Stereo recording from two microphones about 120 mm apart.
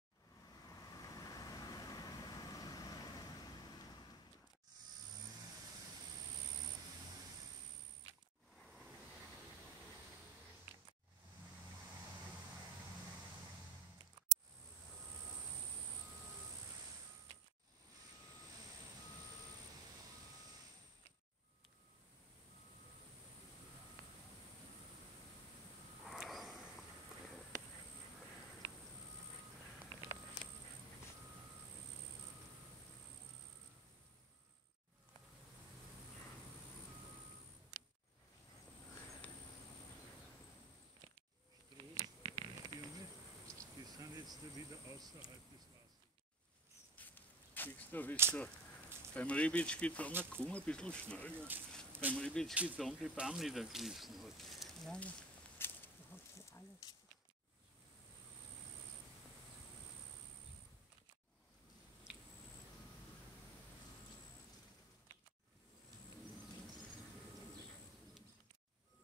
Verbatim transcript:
Jetzt wieder außerhalb des Wassers. Kriegst du, ist so beim Ribitschki-Damm, na komm ein bisschen schnell, ja. Beim Ribitschki-Damm die Baum niedergerissen hat. Ja, ja. Da hast du alles.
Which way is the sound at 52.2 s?
5° left (ahead or behind).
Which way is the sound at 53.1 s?
5° right (ahead or behind).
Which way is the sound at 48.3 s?
10° left (ahead or behind).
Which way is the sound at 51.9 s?
15° right (ahead or behind).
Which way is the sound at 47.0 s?
15° left (ahead or behind).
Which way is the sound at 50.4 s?
10° left (ahead or behind).